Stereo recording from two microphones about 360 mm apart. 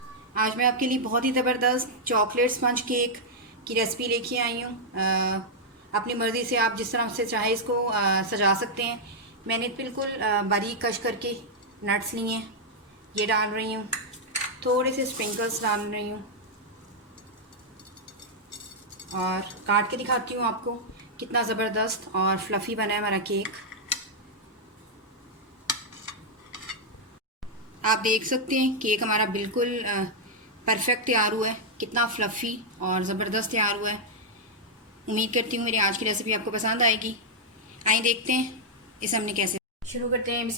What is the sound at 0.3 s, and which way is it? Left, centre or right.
A woman's voice, right.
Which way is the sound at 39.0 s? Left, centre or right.
Right.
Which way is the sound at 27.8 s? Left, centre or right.
Right.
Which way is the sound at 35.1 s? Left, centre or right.
Right.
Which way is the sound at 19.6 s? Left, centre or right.
Right.